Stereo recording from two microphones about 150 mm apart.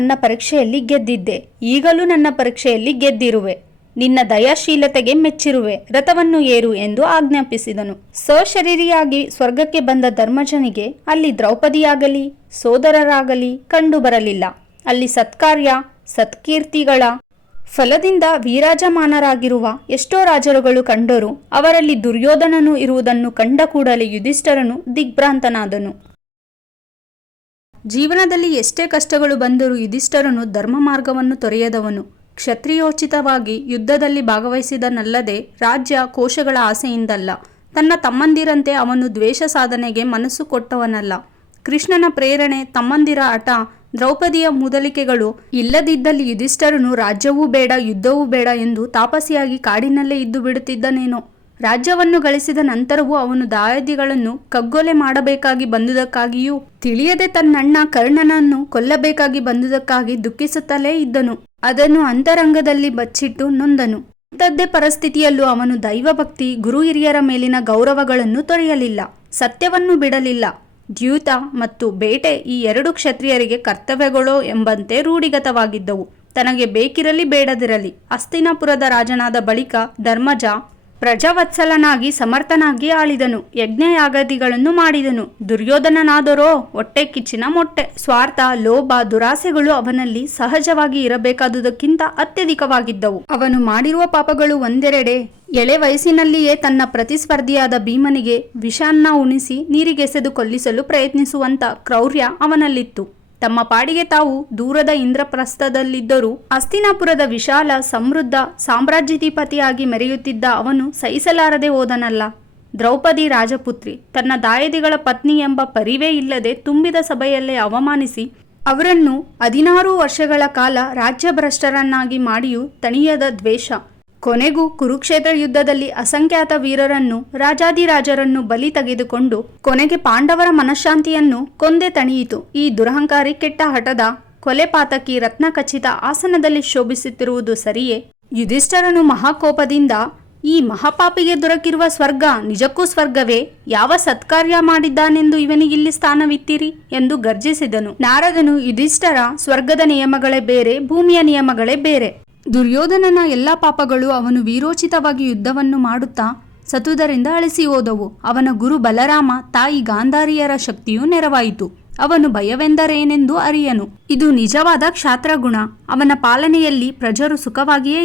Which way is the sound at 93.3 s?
25° left (ahead or behind).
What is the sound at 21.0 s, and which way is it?
A woman's voice, 15° left (ahead or behind).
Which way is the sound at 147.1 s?
15° left (ahead or behind).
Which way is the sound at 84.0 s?
5° left (ahead or behind).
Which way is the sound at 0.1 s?
10° left (ahead or behind).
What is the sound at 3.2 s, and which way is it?
A woman's voice, 5° left (ahead or behind).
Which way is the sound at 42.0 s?
20° left (ahead or behind).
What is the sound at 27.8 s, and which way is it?
Speech, 25° left (ahead or behind).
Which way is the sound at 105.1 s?
20° left (ahead or behind).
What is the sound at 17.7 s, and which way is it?
A woman's voice, 25° left (ahead or behind).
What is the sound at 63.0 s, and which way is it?
A woman's voice, 15° left (ahead or behind).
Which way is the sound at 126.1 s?
15° left (ahead or behind).